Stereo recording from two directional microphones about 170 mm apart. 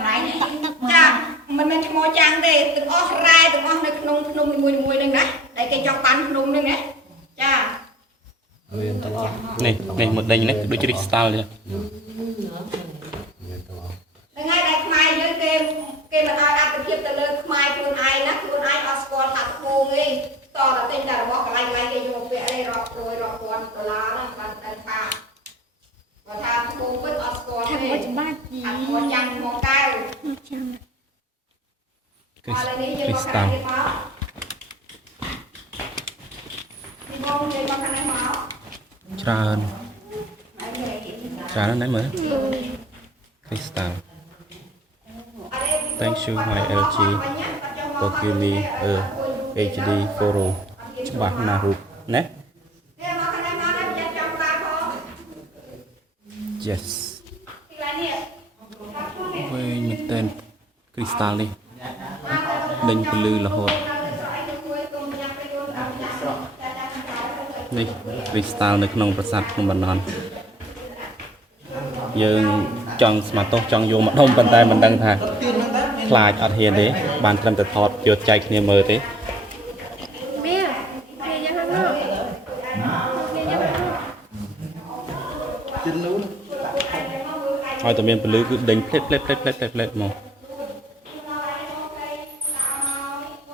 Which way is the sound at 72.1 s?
30° right (ahead or behind).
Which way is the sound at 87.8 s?
20° right (ahead or behind).